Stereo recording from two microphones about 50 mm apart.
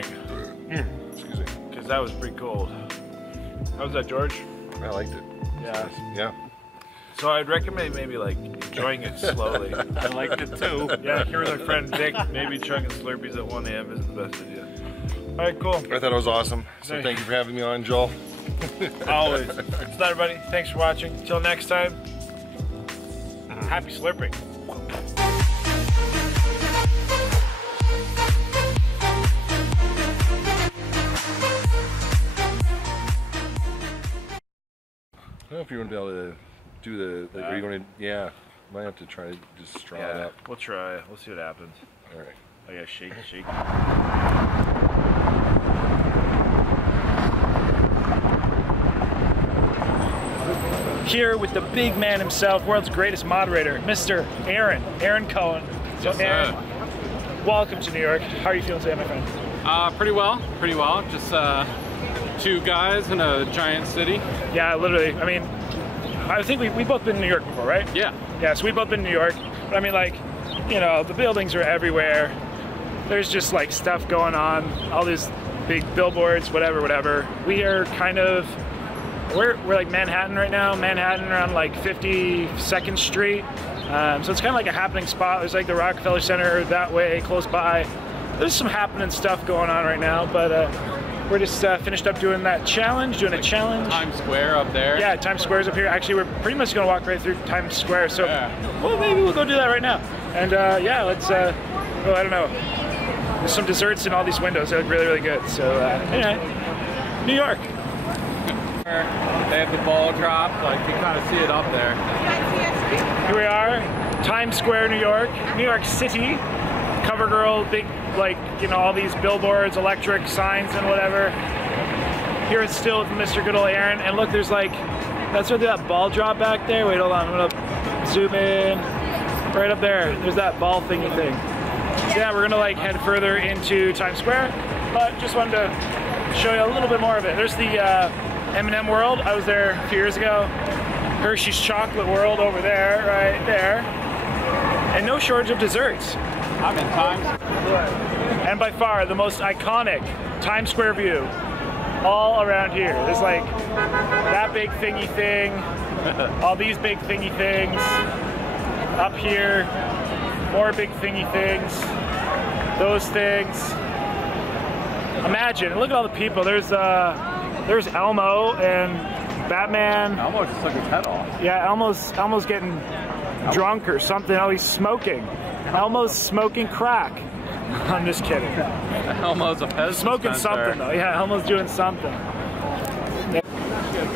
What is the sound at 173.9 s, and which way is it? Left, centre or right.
Speech, right.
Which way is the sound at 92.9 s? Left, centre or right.
Centre.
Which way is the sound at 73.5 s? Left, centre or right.
Centre.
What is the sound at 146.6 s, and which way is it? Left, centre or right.
Speech, left.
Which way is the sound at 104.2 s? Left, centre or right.
Centre.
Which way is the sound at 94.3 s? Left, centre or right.
Left.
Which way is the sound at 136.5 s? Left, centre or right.
Centre.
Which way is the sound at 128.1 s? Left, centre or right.
Centre.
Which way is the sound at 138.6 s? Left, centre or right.
Centre.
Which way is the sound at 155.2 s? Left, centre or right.
Centre.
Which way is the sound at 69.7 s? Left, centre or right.
Centre.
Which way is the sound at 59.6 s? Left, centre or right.
Left.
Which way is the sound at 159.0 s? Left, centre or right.
Centre.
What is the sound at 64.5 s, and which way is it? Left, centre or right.
Speech, centre.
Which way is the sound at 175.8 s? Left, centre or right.
Right.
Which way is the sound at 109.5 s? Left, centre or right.
Right.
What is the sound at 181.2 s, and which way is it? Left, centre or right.
Speech, left.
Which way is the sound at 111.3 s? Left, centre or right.
Right.